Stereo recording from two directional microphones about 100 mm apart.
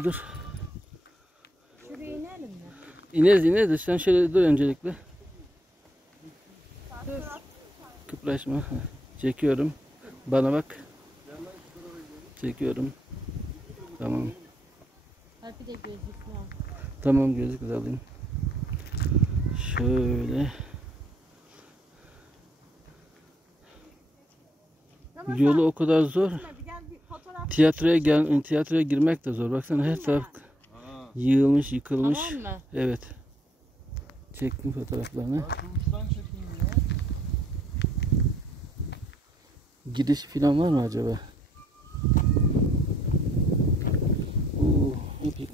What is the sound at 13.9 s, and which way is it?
Speech, 20° right (ahead or behind).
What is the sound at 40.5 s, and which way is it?
Speech, 50° right (ahead or behind).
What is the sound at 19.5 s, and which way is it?
Speech, 5° right (ahead or behind).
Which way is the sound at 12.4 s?
10° right (ahead or behind).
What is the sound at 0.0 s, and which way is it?
Speech, 20° right (ahead or behind).